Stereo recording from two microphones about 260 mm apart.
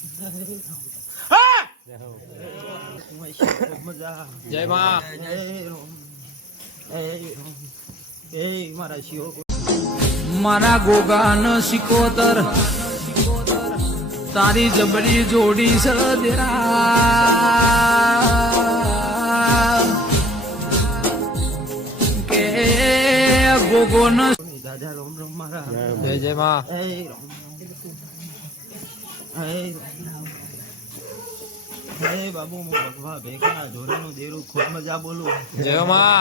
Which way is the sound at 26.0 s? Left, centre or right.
Centre.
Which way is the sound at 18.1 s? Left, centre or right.
Centre.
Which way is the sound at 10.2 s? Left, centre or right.
Centre.